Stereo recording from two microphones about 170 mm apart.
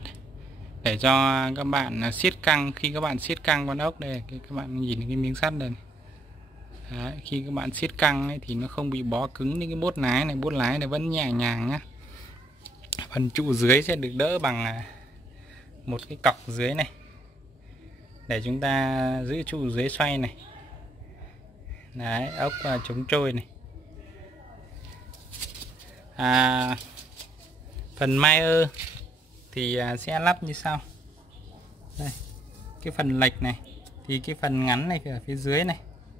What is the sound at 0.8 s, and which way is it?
Speech, centre (ahead or behind).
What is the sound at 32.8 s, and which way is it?
Speech, 10° left (ahead or behind).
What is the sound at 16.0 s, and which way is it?
Speech, 5° left (ahead or behind).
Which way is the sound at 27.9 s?
Centre (ahead or behind).